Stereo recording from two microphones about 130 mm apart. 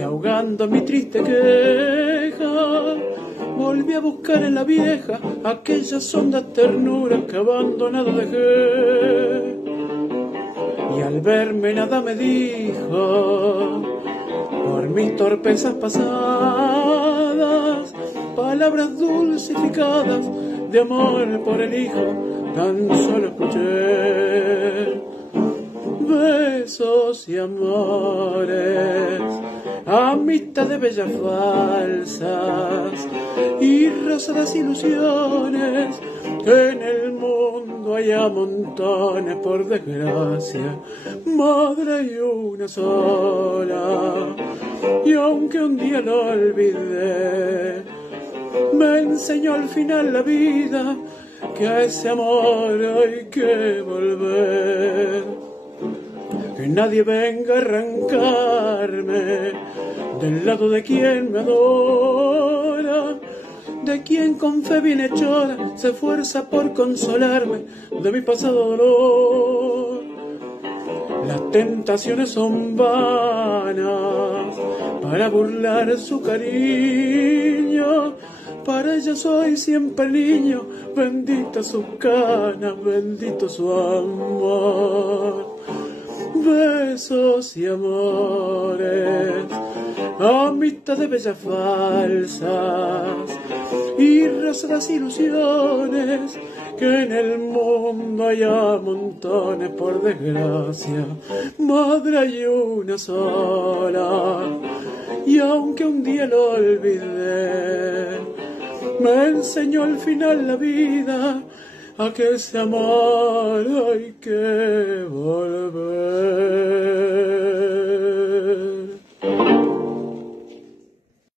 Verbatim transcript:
Ahogando mi triste queja, volví a buscar en la vieja aquellas hondas ternuras que abandonado dejé. Y al verme nada me dijo, por mis torpezas pasadas, palabras dulcificadas de amor por el hijo, tan solo escuché. Besos y amores, amistades bellas falsas y rosadas ilusiones, que en el mundo hay a montones por desgracia, madre y una sola. Y aunque un día lo olvidé, me enseñó al final la vida que a ese amor hay que volver. Que nadie venga a arrancarme del lado de quien me adora, de quien con fe bienhechora se esfuerza por consolarme de mi pasado dolor. Las tentaciones son vanas para burlar su cariño, para ella soy siempre niño, bendita sus canas, bendito su amor. Besos y amores, amistades bellas falsas y rosadas ilusiones, que en el mundo hay a montones por desgracia, madre hay una sola. Y aunque un día lo olvidé, me enseñó al final la vida a que ese amor hay que volver.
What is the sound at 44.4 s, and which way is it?
Music, 20° right (ahead or behind).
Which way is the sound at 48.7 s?
15° left (ahead or behind).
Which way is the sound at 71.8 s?
15° left (ahead or behind).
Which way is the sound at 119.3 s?
30° right (ahead or behind).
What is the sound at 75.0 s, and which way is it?
Music, 15° left (ahead or behind).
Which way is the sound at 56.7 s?
15° left (ahead or behind).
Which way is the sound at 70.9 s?
20° right (ahead or behind).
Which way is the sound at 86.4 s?
15° left (ahead or behind).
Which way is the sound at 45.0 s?
10° left (ahead or behind).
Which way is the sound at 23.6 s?
10° left (ahead or behind).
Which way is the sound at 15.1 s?
15° left (ahead or behind).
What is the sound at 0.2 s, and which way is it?
Music, 15° left (ahead or behind).